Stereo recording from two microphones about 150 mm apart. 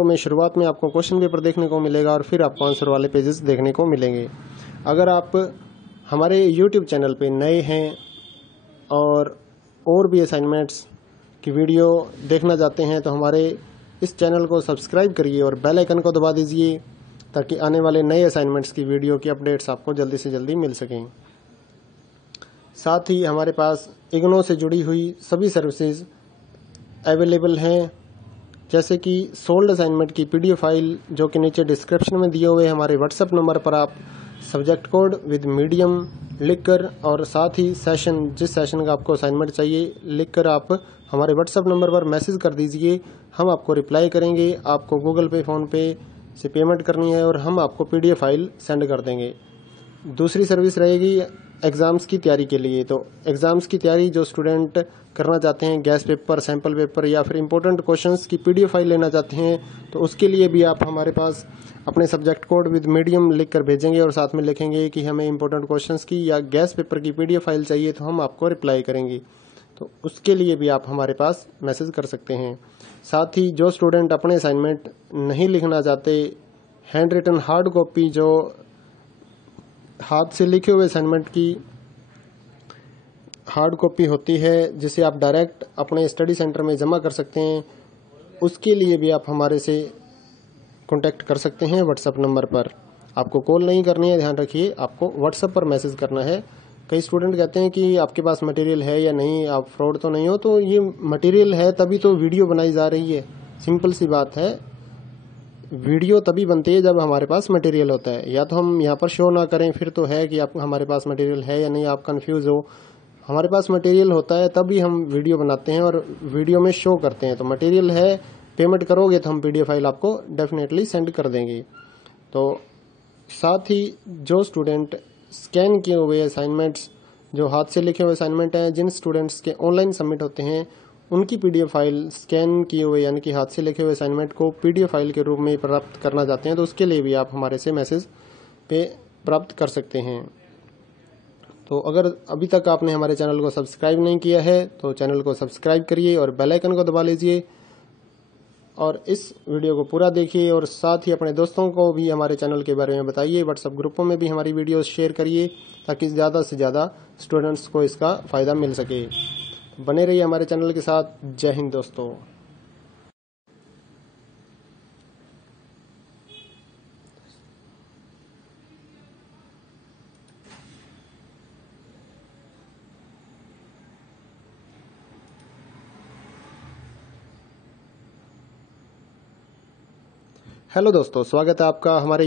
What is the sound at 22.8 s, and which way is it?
Speech, 30° left (ahead or behind).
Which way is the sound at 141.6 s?
40° left (ahead or behind).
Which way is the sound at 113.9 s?
30° left (ahead or behind).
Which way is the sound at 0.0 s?
45° left (ahead or behind).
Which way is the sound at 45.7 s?
40° left (ahead or behind).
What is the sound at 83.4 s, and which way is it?
A man's voice, 50° left (ahead or behind).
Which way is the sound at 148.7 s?
30° left (ahead or behind).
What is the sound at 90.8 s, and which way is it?
A man's voice, 50° left (ahead or behind).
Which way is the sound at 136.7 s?
35° left (ahead or behind).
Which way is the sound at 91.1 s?
45° left (ahead or behind).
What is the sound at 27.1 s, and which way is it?
Speech, 35° left (ahead or behind).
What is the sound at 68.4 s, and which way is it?
A man's voice, 35° left (ahead or behind).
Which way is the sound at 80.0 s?
60° left (ahead or behind).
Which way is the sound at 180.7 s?
45° left (ahead or behind).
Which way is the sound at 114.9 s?
20° left (ahead or behind).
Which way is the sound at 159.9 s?
30° left (ahead or behind).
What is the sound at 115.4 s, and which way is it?
Speech, 40° left (ahead or behind).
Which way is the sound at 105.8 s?
50° left (ahead or behind).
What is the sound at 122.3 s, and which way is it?
Speech, 35° left (ahead or behind).